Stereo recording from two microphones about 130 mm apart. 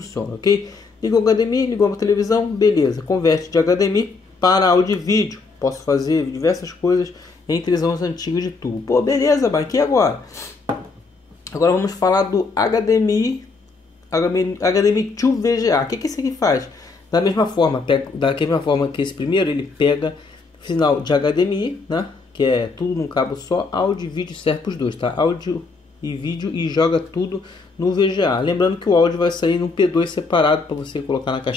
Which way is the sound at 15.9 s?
25° left (ahead or behind).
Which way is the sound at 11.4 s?
25° left (ahead or behind).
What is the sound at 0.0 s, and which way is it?
Speech, 25° left (ahead or behind).